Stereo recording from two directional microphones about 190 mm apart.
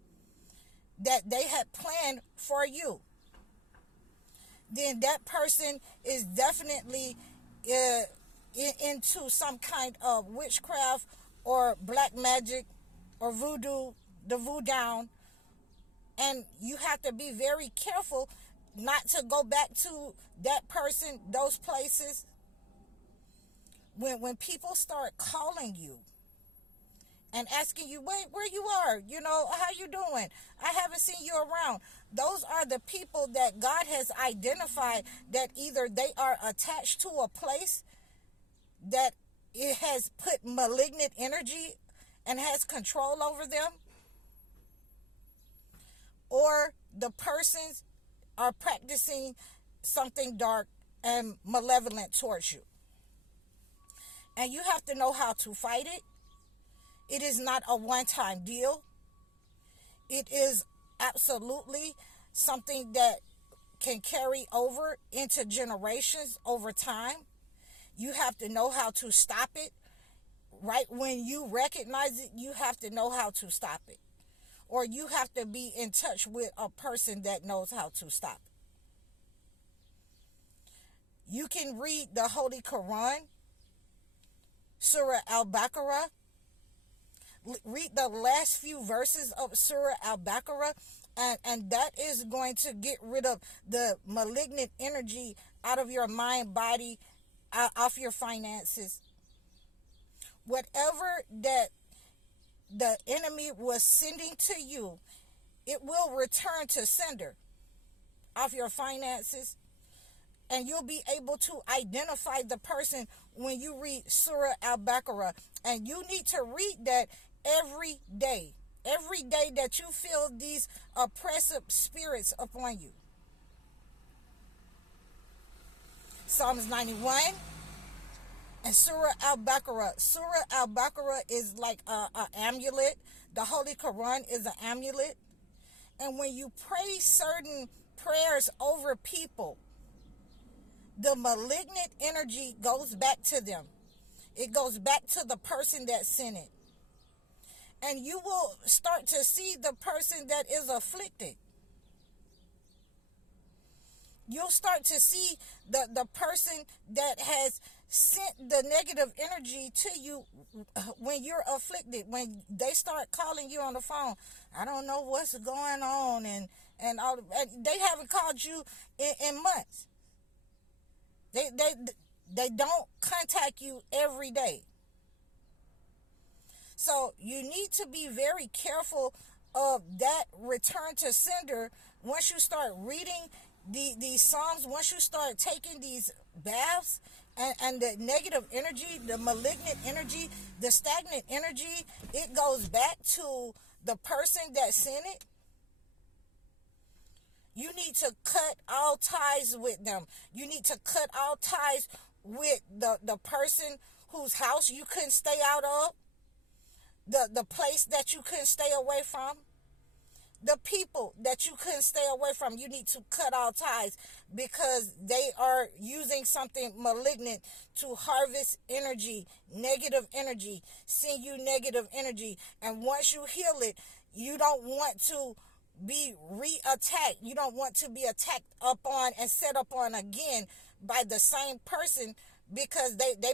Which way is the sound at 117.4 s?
10° left (ahead or behind).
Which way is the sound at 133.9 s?
10° left (ahead or behind).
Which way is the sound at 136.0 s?
10° left (ahead or behind).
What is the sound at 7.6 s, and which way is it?
Speech, 10° left (ahead or behind).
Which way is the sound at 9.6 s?
10° left (ahead or behind).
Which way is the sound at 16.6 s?
10° left (ahead or behind).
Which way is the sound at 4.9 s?
10° left (ahead or behind).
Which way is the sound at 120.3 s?
10° left (ahead or behind).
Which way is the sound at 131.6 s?
10° left (ahead or behind).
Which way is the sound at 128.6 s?
10° left (ahead or behind).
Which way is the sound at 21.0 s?
10° left (ahead or behind).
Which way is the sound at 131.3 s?
30° left (ahead or behind).